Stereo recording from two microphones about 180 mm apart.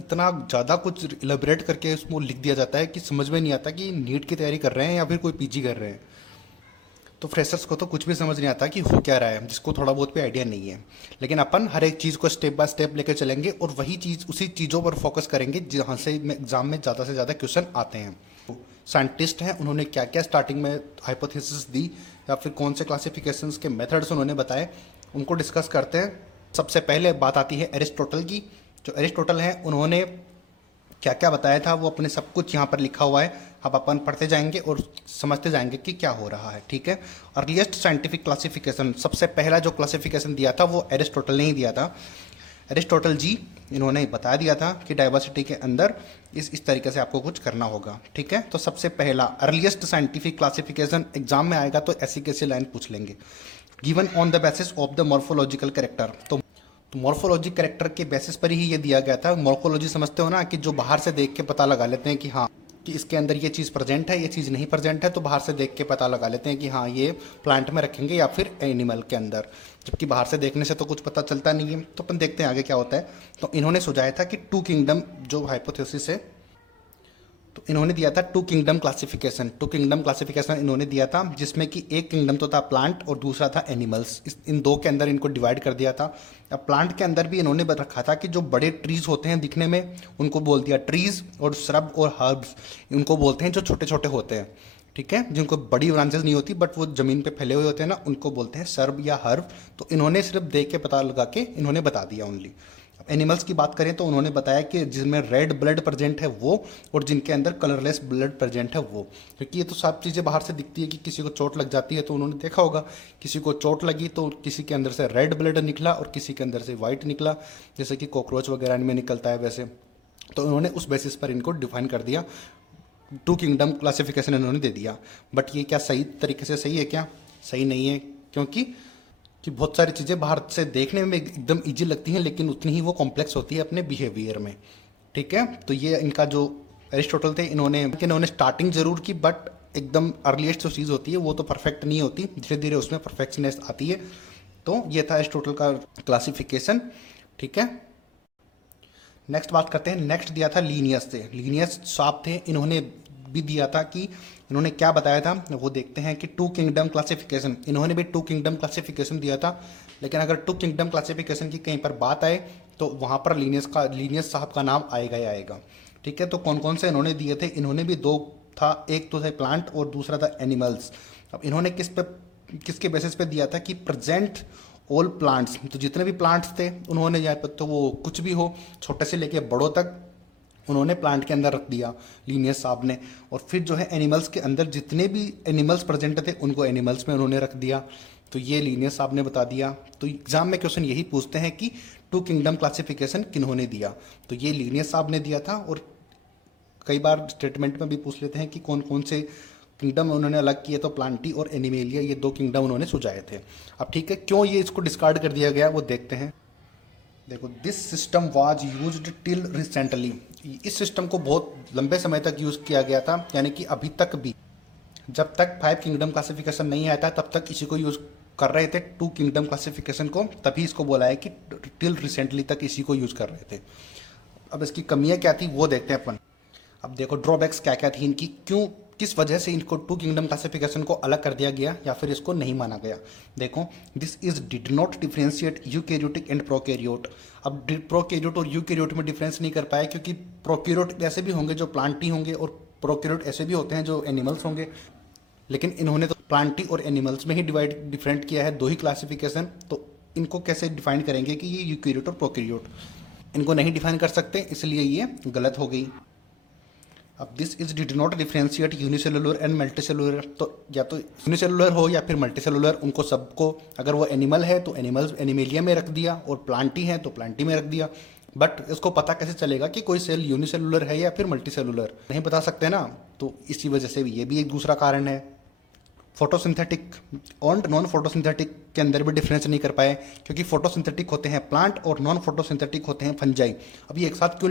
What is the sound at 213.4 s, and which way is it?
A man's voice, 20° left (ahead or behind).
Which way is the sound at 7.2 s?
30° left (ahead or behind).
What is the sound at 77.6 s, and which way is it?
A man's voice, 45° left (ahead or behind).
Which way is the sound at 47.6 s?
50° left (ahead or behind).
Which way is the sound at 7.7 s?
50° left (ahead or behind).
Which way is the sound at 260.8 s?
30° left (ahead or behind).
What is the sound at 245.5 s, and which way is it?
A man's voice, 30° left (ahead or behind).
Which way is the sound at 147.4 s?
30° left (ahead or behind).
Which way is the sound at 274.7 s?
30° left (ahead or behind).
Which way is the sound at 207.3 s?
45° left (ahead or behind).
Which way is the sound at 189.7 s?
45° left (ahead or behind).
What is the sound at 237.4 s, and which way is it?
A man's voice, 35° left (ahead or behind).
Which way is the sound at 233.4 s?
40° left (ahead or behind).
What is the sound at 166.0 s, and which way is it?
A man's voice, 40° left (ahead or behind).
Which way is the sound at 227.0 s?
40° left (ahead or behind).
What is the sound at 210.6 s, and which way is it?
Speech, 30° left (ahead or behind).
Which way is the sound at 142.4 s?
35° left (ahead or behind).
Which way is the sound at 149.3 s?
35° left (ahead or behind).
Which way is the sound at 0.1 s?
35° left (ahead or behind).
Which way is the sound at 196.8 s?
35° left (ahead or behind).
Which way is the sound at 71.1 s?
45° left (ahead or behind).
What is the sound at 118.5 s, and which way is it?
A man's voice, 35° left (ahead or behind).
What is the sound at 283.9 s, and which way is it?
Speech, 30° left (ahead or behind).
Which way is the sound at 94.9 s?
45° left (ahead or behind).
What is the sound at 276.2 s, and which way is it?
Speech, 50° left (ahead or behind).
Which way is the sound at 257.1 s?
40° left (ahead or behind).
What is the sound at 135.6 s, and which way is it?
A man's voice, 45° left (ahead or behind).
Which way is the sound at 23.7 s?
30° left (ahead or behind).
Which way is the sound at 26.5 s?
40° left (ahead or behind).